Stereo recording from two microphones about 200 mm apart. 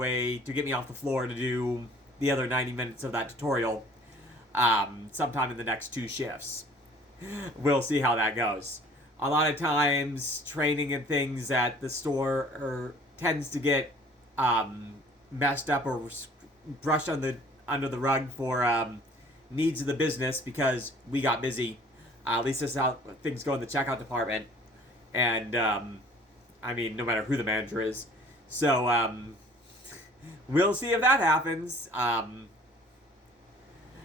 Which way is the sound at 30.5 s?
10° right (ahead or behind).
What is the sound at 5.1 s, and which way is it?
Speech, 10° right (ahead or behind).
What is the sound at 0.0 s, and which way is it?
Speech, 5° right (ahead or behind).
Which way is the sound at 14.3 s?
5° right (ahead or behind).